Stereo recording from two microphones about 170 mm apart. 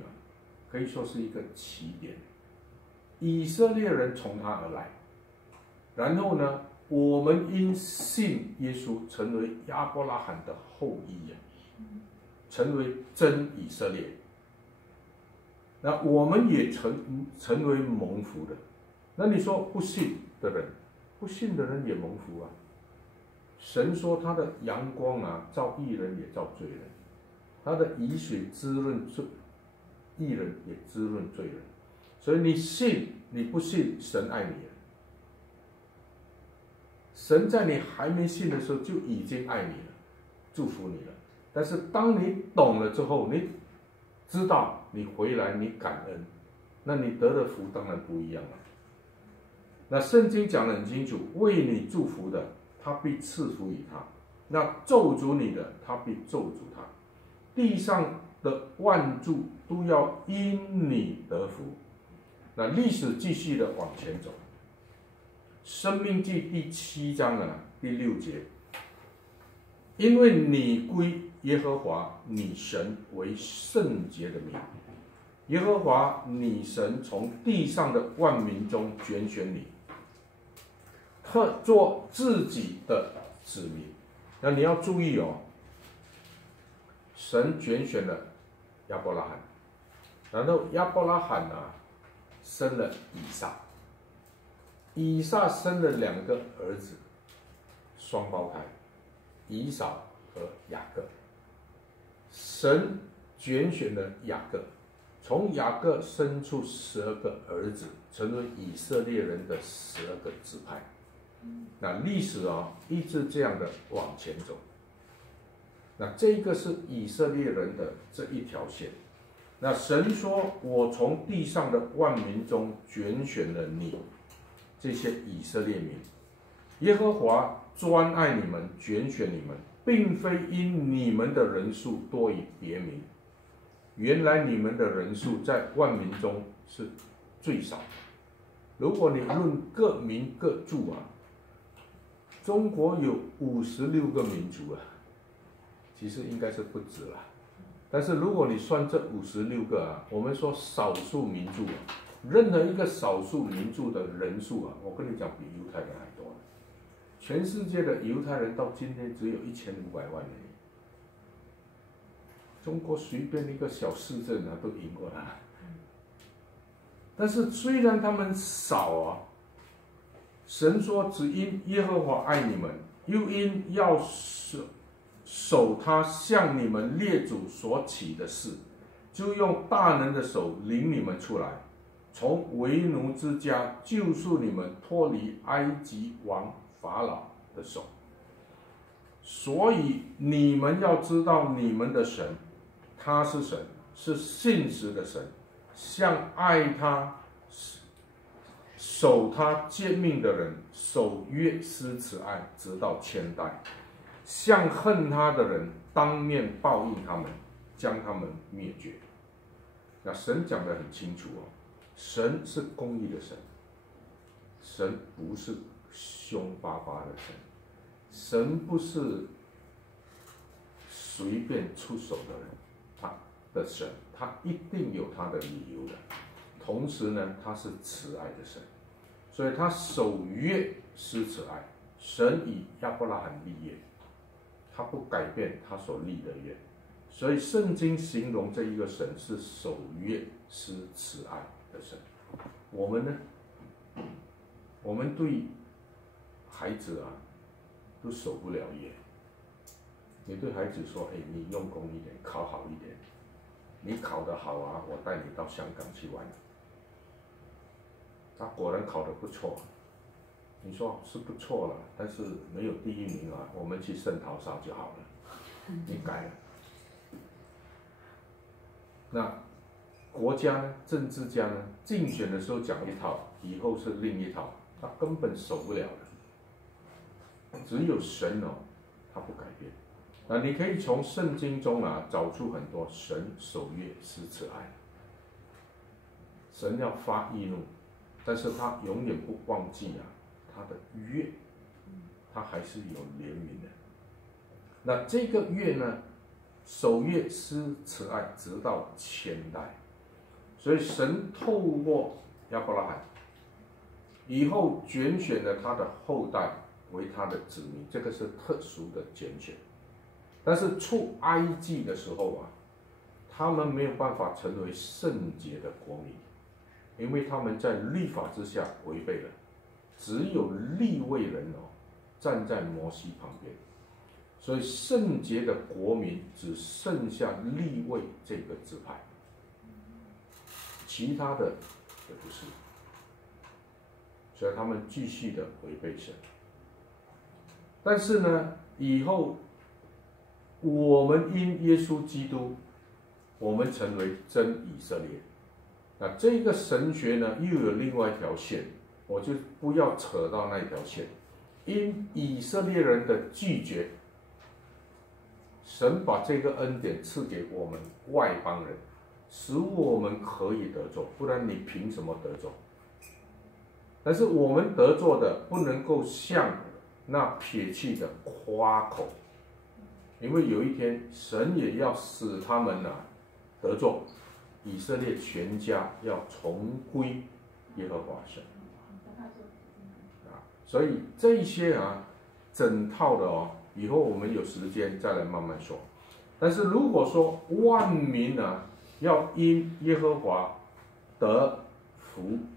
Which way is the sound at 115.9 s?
20° left (ahead or behind).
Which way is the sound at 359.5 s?
20° left (ahead or behind).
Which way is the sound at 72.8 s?
20° left (ahead or behind).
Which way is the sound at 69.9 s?
20° left (ahead or behind).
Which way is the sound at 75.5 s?
20° left (ahead or behind).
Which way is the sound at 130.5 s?
20° left (ahead or behind).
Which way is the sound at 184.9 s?
20° left (ahead or behind).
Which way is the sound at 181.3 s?
15° left (ahead or behind).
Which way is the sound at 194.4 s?
20° left (ahead or behind).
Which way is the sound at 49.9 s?
20° left (ahead or behind).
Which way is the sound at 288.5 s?
20° left (ahead or behind).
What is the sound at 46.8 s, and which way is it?
Speech, 20° left (ahead or behind).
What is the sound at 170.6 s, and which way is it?
Speech, 20° left (ahead or behind).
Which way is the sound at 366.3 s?
20° left (ahead or behind).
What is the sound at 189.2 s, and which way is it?
Speech, 20° left (ahead or behind).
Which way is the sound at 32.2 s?
20° left (ahead or behind).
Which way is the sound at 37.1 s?
20° left (ahead or behind).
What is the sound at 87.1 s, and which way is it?
Speech, 20° left (ahead or behind).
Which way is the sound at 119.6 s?
20° left (ahead or behind).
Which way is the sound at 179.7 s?
20° left (ahead or behind).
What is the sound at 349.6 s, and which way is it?
Speech, 25° left (ahead or behind).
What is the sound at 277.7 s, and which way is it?
Speech, 20° left (ahead or behind).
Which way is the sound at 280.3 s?
20° left (ahead or behind).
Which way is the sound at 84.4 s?
20° left (ahead or behind).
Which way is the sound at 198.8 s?
20° left (ahead or behind).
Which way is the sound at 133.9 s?
20° left (ahead or behind).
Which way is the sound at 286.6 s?
20° left (ahead or behind).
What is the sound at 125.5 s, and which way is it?
Speech, 20° left (ahead or behind).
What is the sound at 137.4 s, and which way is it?
Speech, 20° left (ahead or behind).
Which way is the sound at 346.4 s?
25° left (ahead or behind).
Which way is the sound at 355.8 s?
20° left (ahead or behind).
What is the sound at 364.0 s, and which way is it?
Speech, 20° left (ahead or behind).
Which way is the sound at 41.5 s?
20° left (ahead or behind).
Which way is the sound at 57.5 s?
20° left (ahead or behind).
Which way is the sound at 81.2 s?
20° left (ahead or behind).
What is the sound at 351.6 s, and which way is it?
Speech, 20° left (ahead or behind).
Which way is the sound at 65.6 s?
20° left (ahead or behind).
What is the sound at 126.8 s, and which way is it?
Speech, 20° left (ahead or behind).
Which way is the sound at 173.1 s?
20° left (ahead or behind).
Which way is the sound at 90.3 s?
20° left (ahead or behind).